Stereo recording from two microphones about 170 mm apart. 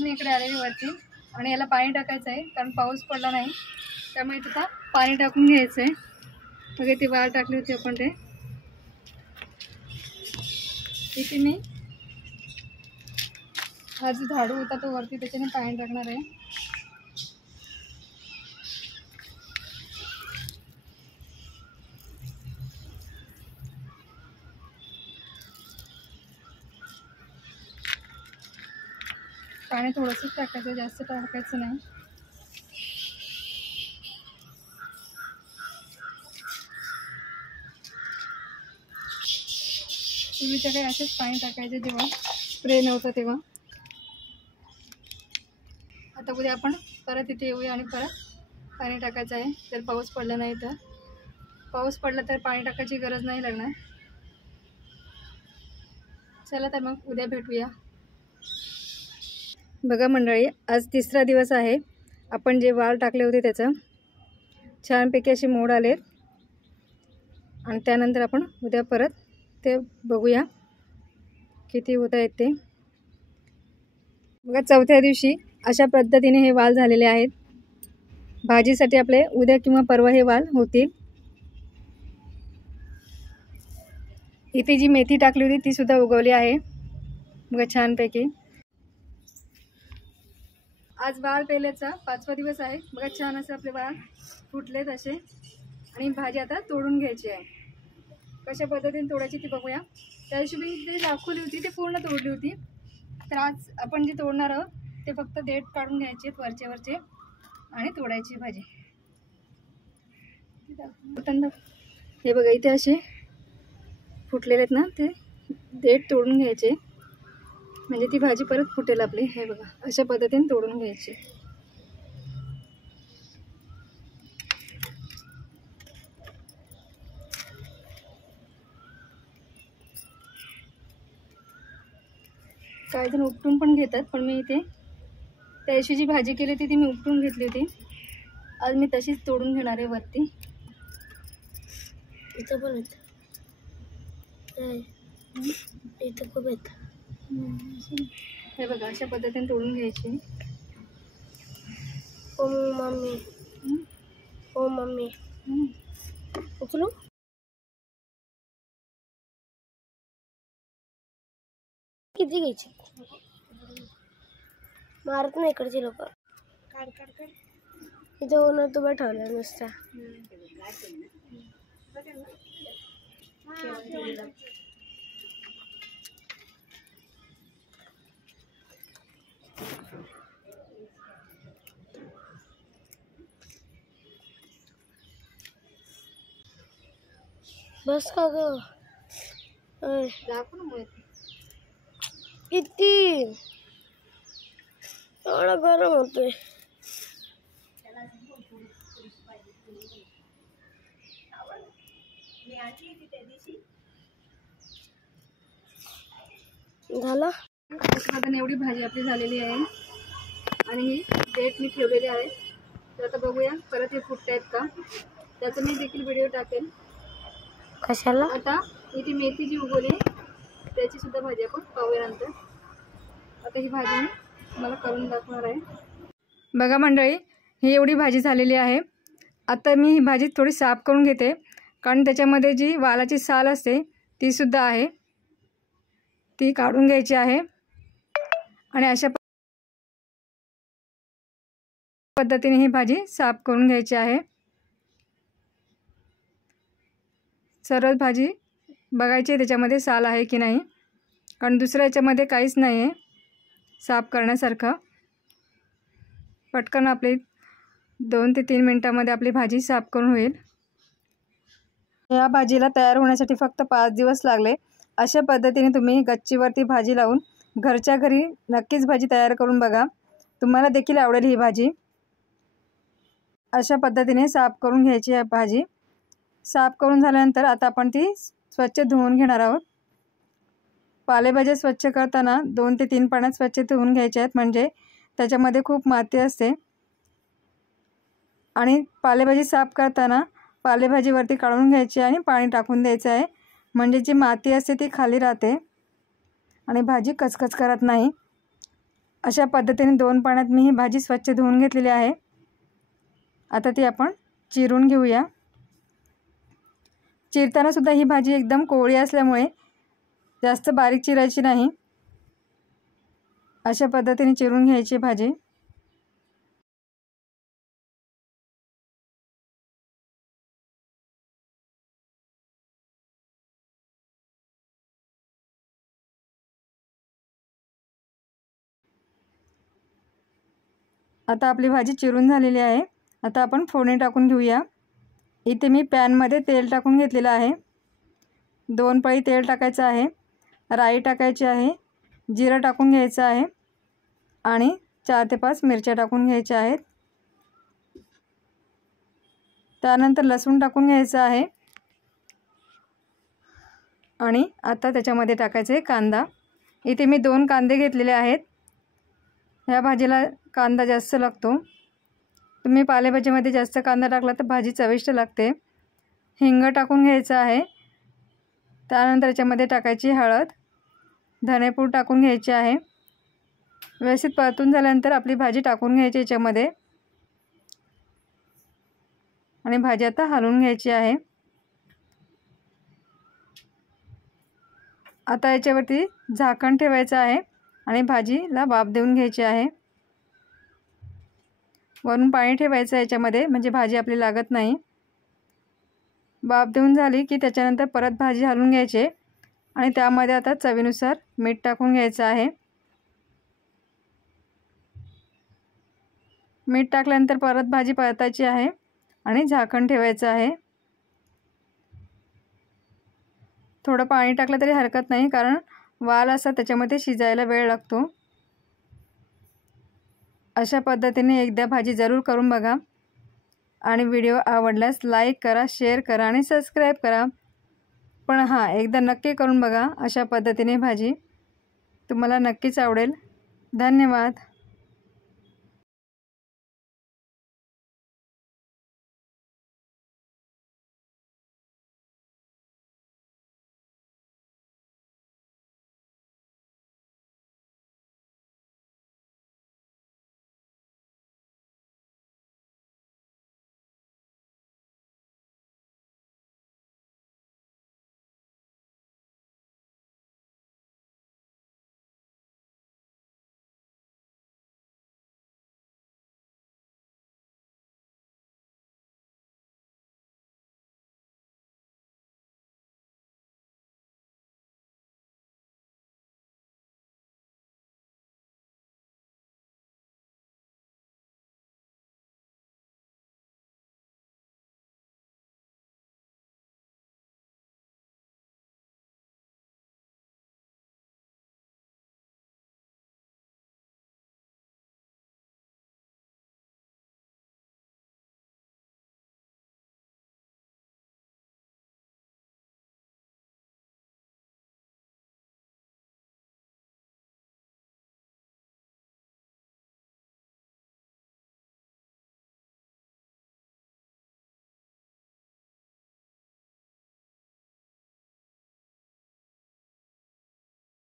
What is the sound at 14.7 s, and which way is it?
Speech, 20° right (ahead or behind).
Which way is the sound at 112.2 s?
25° right (ahead or behind).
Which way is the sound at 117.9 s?
25° right (ahead or behind).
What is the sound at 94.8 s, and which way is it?
A woman's voice, 20° right (ahead or behind).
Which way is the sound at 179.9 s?
75° left (ahead or behind).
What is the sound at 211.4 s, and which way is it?
Speech, 25° right (ahead or behind).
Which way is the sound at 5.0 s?
50° right (ahead or behind).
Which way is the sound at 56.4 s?
25° right (ahead or behind).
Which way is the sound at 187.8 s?
5° right (ahead or behind).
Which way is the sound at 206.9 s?
20° left (ahead or behind).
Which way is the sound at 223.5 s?
35° right (ahead or behind).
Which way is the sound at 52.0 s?
20° right (ahead or behind).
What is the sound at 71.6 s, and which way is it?
Speech, centre (ahead or behind).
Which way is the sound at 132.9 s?
20° right (ahead or behind).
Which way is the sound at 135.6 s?
20° right (ahead or behind).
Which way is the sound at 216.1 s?
35° right (ahead or behind).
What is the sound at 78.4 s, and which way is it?
A woman's voice, centre (ahead or behind).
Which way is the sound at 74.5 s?
Centre (ahead or behind).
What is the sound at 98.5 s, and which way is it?
Speech, 20° right (ahead or behind).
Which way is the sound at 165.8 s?
10° right (ahead or behind).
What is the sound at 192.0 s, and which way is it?
Speech, 10° left (ahead or behind).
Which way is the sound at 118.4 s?
25° right (ahead or behind).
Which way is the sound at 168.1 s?
45° left (ahead or behind).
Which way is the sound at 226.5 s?
20° left (ahead or behind).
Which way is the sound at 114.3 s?
15° right (ahead or behind).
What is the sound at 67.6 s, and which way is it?
A woman's voice, centre (ahead or behind).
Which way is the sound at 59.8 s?
Centre (ahead or behind).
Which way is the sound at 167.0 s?
45° left (ahead or behind).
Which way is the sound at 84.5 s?
15° left (ahead or behind).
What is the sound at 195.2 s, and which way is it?
Speech, 60° left (ahead or behind).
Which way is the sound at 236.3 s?
20° left (ahead or behind).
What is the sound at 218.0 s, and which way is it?
Speech, 35° right (ahead or behind).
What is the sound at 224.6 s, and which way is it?
A woman's voice, 5° left (ahead or behind).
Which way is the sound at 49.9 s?
20° right (ahead or behind).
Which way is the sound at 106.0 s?
40° right (ahead or behind).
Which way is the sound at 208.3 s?
35° right (ahead or behind).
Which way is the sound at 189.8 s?
10° left (ahead or behind).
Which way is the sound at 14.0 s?
35° right (ahead or behind).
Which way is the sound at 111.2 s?
40° right (ahead or behind).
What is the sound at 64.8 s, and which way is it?
A woman's voice, centre (ahead or behind).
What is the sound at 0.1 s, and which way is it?
A woman's voice, 15° right (ahead or behind).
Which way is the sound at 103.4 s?
50° right (ahead or behind).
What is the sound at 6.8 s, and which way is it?
Speech, 65° right (ahead or behind).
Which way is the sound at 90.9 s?
15° right (ahead or behind).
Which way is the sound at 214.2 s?
25° right (ahead or behind).